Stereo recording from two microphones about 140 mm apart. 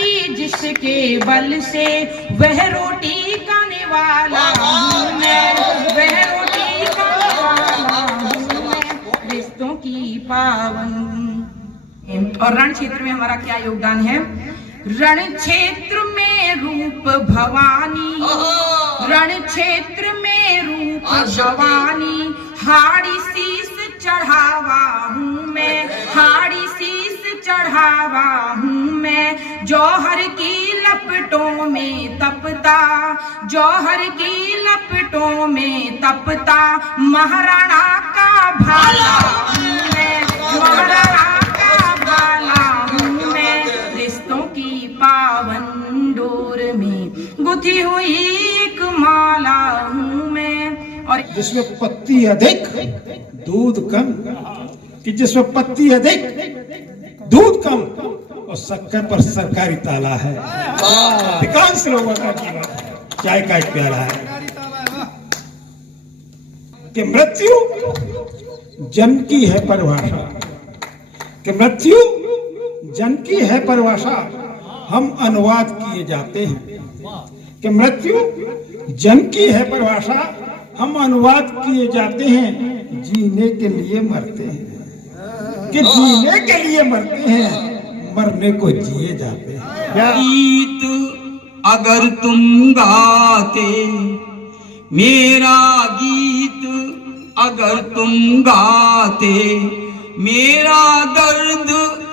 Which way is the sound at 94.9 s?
45° right (ahead or behind).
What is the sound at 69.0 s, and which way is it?
A man's voice, 40° left (ahead or behind).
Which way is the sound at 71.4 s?
40° left (ahead or behind).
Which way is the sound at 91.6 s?
50° right (ahead or behind).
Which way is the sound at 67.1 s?
40° left (ahead or behind).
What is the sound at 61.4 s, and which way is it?
A man's voice, 40° left (ahead or behind).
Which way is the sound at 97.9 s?
50° right (ahead or behind).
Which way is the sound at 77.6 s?
40° left (ahead or behind).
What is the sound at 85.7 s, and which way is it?
A man's voice, 40° left (ahead or behind).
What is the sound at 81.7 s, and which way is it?
A man's voice, 40° left (ahead or behind).